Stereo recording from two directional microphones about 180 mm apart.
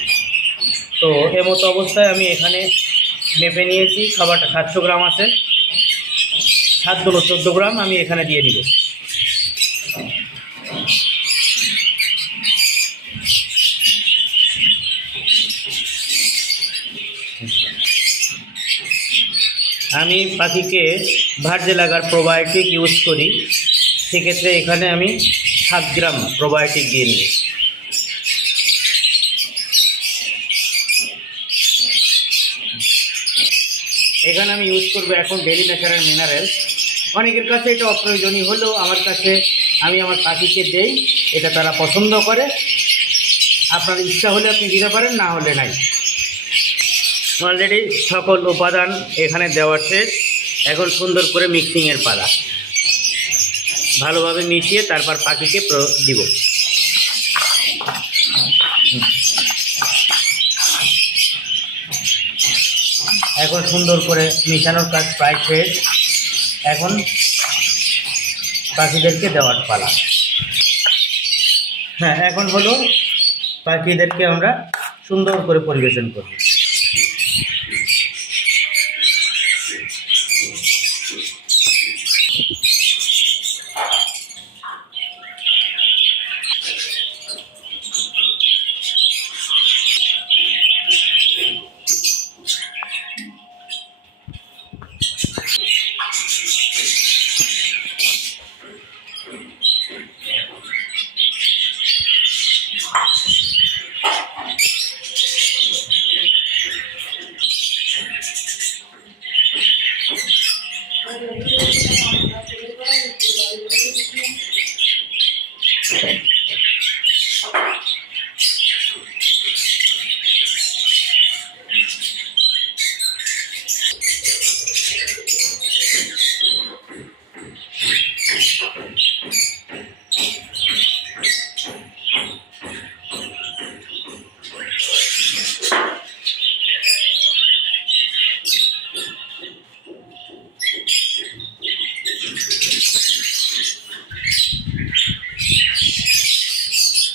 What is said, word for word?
তো এ মতো অবস্থায় আমি এখানে মেপে নিয়েছি। খাবারটা সাতশো গ্রাম আছে, সাত দুলো চোদ্দো গ্রাম আমি এখানে দিয়ে নিব। আমি পাখিকে ভার্জেলাগার প্রোবায়োটিক ইউজ করি, সেক্ষেত্রে এখানে আমি সাত গ্রাম প্রোবায়োটিক দিয়ে নিই। এখানে আমি ইউজ করবো এখন ডেলি নেচারের মিনারেল। অনেকের কাছে এটা অপ্রয়োজনীয় হলেও আমার কাছে আমি আমার পাখিকে দেই, এটা তারা পছন্দ করে। আপনার ইচ্ছা হলে আপনি দিতে পারেন, না হলে নাই। অলরেডি সকল উপাদান এখানে দেওয়া শেষ, এখন সুন্দর করে মিক্সিংয়ের পালা। ভালোভাবে মিশিয়ে তারপর পাখিকে দিব। এখন সুন্দর করে মিশানোর কাজ প্রায় শেষ, এখন পাখিদেরকে দেওয়ার পালা। হ্যাঁ, এখন হলো পাখিদেরকে আমরা সুন্দর করে পরিবেশন করব।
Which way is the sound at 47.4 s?
5° right (ahead or behind).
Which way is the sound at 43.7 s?
20° right (ahead or behind).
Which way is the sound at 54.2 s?
5° right (ahead or behind).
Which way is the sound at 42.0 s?
25° right (ahead or behind).